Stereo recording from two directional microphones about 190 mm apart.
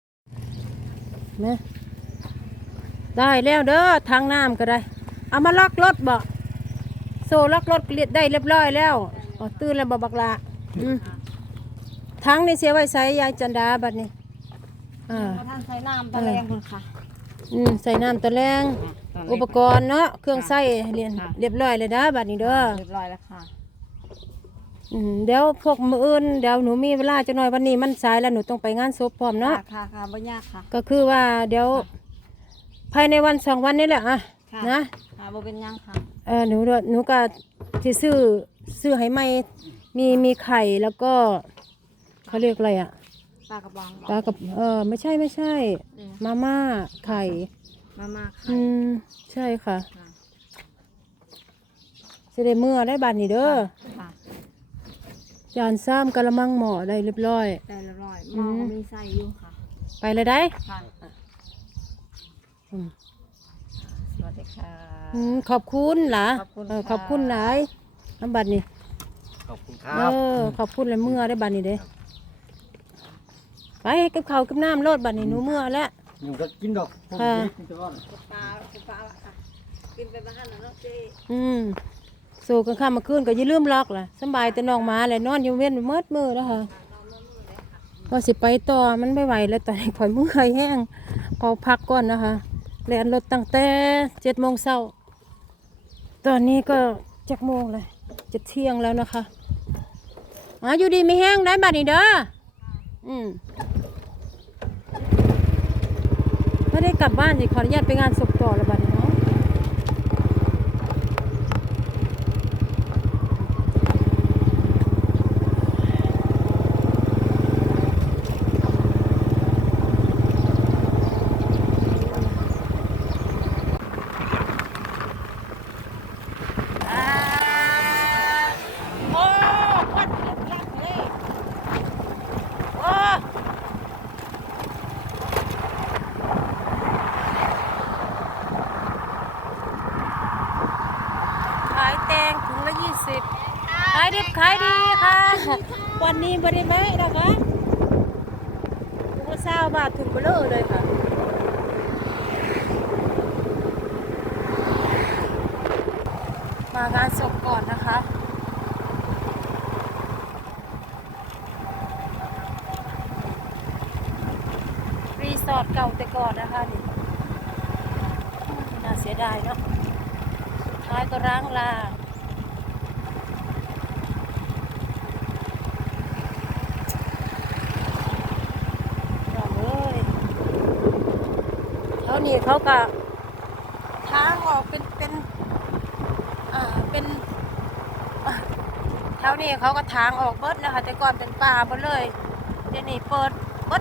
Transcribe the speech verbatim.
นะได้แล้วเด้อทางน้ำก็ได้เอามาล็อกรถบ่โซ่ล็อกรถเรียดได้เรียบร้อยแล้วอ๋อตื่นแล้วบ่บักละทั้งนี่เสียไว้ใส่ยายจันดาบัดนี้อ่าท่านใส่น้ำตะแลงคุณค่ะอืมใส่น้ำตะแลงอุปกรณ์เนาะเครื่องใส่เรียนเรียบร้อยเลยนะบัดนี้เด้อเรียบร้อยแล้วค่ะอืมเดี๋ยวพวกมื้ออื่นเดี๋ยวหนูมีเวลาจะหน่อยวันนี้มันสายแล้วหนูต้องไปงานศพพร้อมเนาะค่ะค่ะบ่ยากค่ะก็คือว่าเดี๋ยวภายในวันสองวันนี้แหละอ่ะนะค่ะบ่เป็นยังค่ะเออหนูหนูก็สิซื้อซื้อให้ใหม่มีมีไข่แล้วก็เขาเรียกอะไรอ่ะปลากระป๋องปลากระเออไม่ใช่ไม่ใช่มาม่าไข่มาม่าไข่อืมใช่ค่ะจะได้เมื่อได้บาทนี่เด้อจานซ้ำกะละมังหม้อได้เรียบร้อยได้เรียบร้อยหม้อมีใส่อยู่ค่ะไปเลยได้ค่ะสวัสดีค่ะขอบคุณหล่ะขอบคุณหลายน้ำบัตรนี่ขอบคุณครับเออขอบคุณเลยเมื่อได้บัตรนี่เด้ไปให้กับเขากับน้ำโลดบัตรนี่หนูเมื่อแล้วหนูก็กินดอกค่ะปลาปลาค่ะกินไปบ้านแล้วเนาะเจ๊อืมสู่กันข้ามมาคืนก็อย่าลืมล็อกล่ะสบายแต่น้องมาเลยนอนอยู่เว้นมืดมือแล้วค่ะก็สิไปต่อมันไม่ไหวแล้วตอนนี้ข่อยเมื่อยแห้งพอพักก่อนนะคะแล่นรถตั้งแต่เจ็ดโมงเช้าตอนนี้ก็จักโมงเลยจะเที่ยงแล้วนะคะอ๋ออยู่ดีไม่แห้งได้บัดนี้เด้ออืมไม่ได้กลับบ้านสิขออนุญาตไปงานศพต่อแล้วบัดนี้เนาะขายดิบขายดีค่ะวันนี้บริเวณนะคะถุงละเศร้าบาทถุงเบลอเลยค่ะมางานศพก่อนนะคะรีสอร์ทเก่าแต่ก่อนนะคะนี่น่าเสียดายเนาะสุดท้ายก็ร้างลานี่เขาก็ทางออกเป็นเป็นอ่าเป็นแถวนี้เขาก็ทางออกเบิดนะคะแต่ก่อนเป็นป่าหมดเลยเดี๋ยวนี้เปิดเบิด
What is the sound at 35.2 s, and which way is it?
Speech, 25° left (ahead or behind).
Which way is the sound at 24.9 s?
10° left (ahead or behind).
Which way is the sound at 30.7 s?
5° left (ahead or behind).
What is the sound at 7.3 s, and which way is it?
Speech, 10° left (ahead or behind).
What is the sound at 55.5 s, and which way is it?
Speech, 10° right (ahead or behind).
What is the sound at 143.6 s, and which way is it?
Clip-clop, 5° right (ahead or behind).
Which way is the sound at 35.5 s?
15° left (ahead or behind).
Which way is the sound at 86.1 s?
20° right (ahead or behind).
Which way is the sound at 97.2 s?
10° right (ahead or behind).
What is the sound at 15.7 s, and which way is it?
A woman's voice, 30° left (ahead or behind).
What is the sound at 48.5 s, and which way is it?
Speech, 10° right (ahead or behind).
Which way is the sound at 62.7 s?
5° right (ahead or behind).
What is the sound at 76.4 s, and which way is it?
Speech, 30° left (ahead or behind).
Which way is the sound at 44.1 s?
15° right (ahead or behind).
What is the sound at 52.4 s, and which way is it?
A woman's voice, 20° left (ahead or behind).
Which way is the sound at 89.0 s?
5° right (ahead or behind).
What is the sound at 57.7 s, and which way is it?
Speech, 70° left (ahead or behind).